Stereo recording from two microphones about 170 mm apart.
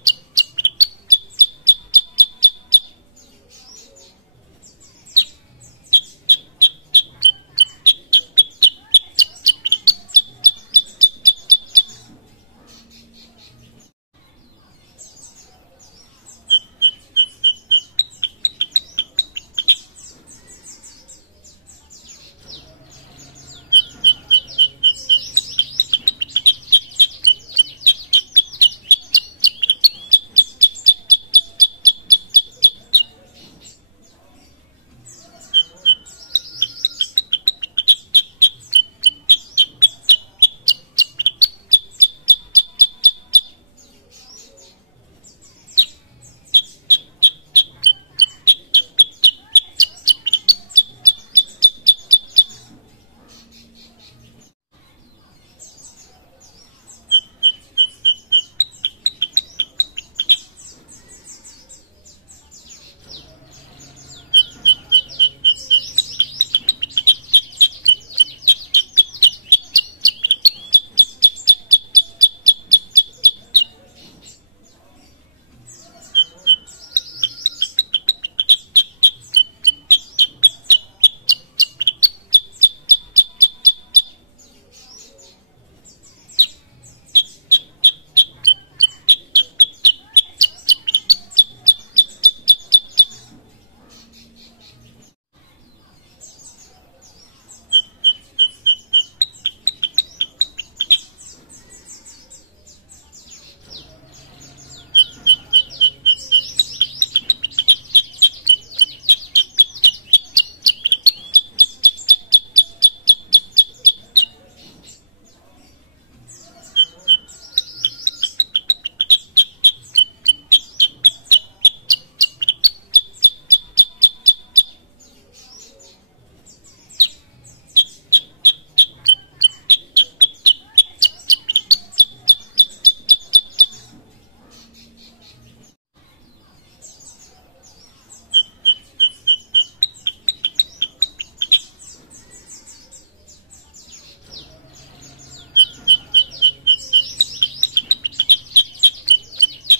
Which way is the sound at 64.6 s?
15° right (ahead or behind).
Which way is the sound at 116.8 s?
20° right (ahead or behind).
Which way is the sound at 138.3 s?
15° right (ahead or behind).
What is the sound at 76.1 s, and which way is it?
Bird, 15° right (ahead or behind).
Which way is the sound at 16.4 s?
15° right (ahead or behind).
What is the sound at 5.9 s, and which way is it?
Bird, 20° right (ahead or behind).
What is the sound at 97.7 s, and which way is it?
Bird, 15° right (ahead or behind).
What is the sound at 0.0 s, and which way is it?
Chirp, 20° right (ahead or behind).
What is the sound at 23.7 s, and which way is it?
Bird, 20° right (ahead or behind).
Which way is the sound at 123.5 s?
15° right (ahead or behind).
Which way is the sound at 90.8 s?
20° right (ahead or behind).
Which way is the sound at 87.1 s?
15° right (ahead or behind).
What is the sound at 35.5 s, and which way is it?
Bird, 20° right (ahead or behind).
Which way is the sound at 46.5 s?
20° right (ahead or behind).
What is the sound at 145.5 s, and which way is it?
Bird, 20° right (ahead or behind).